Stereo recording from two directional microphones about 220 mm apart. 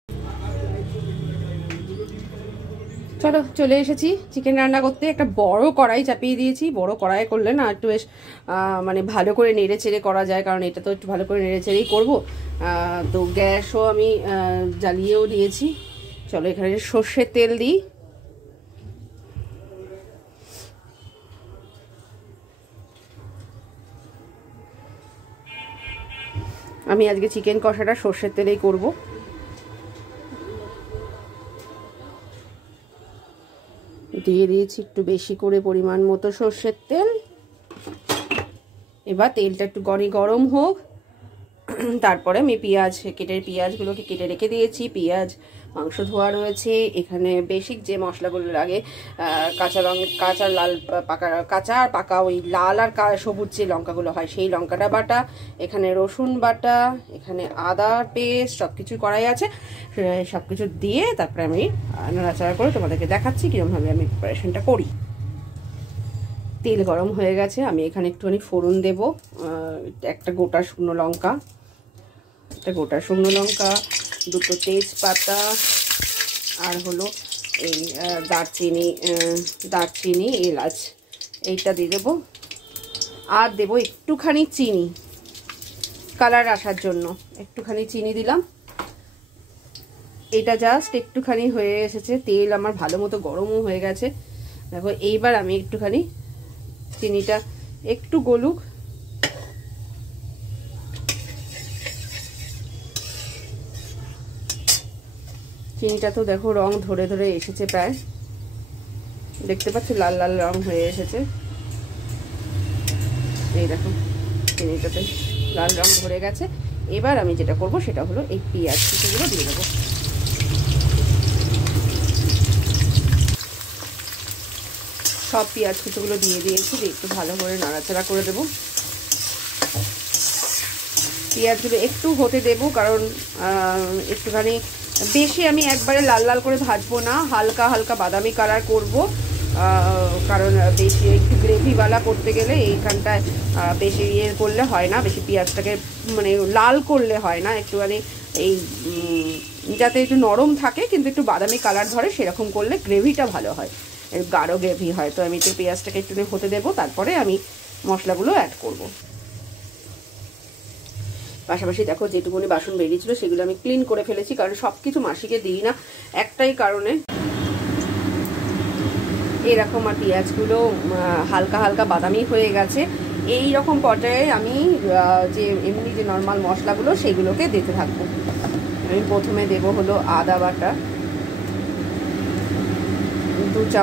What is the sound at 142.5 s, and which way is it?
Speech, centre (ahead or behind).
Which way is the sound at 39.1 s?
20° right (ahead or behind).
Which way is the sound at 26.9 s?
5° right (ahead or behind).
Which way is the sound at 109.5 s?
5° right (ahead or behind).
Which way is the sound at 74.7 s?
5° right (ahead or behind).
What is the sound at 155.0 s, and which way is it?
Speech, centre (ahead or behind).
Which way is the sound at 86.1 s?
5° right (ahead or behind).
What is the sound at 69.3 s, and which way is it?
Speech, 10° right (ahead or behind).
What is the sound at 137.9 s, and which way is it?
Speech, 5° right (ahead or behind).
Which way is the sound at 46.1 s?
15° right (ahead or behind).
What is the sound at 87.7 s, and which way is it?
Speech, 15° right (ahead or behind).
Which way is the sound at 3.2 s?
5° right (ahead or behind).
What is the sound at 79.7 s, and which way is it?
Speech, centre (ahead or behind).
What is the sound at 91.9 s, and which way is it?
A woman's voice, 5° right (ahead or behind).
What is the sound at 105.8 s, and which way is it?
Speech, 10° right (ahead or behind).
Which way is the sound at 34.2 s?
20° right (ahead or behind).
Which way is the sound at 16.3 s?
Centre (ahead or behind).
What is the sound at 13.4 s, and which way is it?
Music, 20° right (ahead or behind).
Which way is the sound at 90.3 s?
5° right (ahead or behind).